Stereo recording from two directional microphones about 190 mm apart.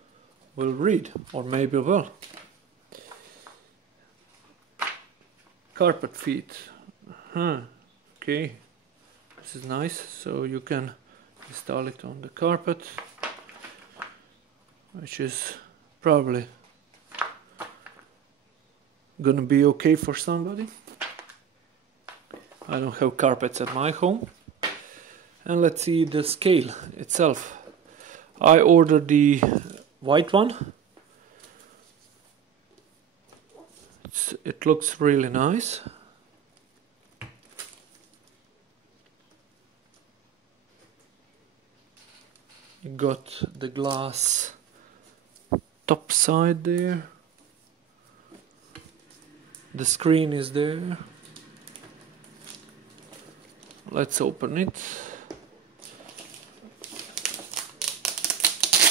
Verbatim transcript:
will read, or maybe will. Carpet feet. Huh. Okay, this is nice. So you can install it on the carpet, which is probably gonna be okay for somebody. I don't have carpets at my home. And let's see the scale itself. I ordered the white one. It's, it looks really nice. You got the glass top side there. The screen is there. Let's open it.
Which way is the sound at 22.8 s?
50° right (ahead or behind).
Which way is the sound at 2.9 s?
50° right (ahead or behind).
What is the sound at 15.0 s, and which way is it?
Speech, 50° right (ahead or behind).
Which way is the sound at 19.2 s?
50° right (ahead or behind).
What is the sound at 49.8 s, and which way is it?
Speech, 35° right (ahead or behind).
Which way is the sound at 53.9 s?
40° right (ahead or behind).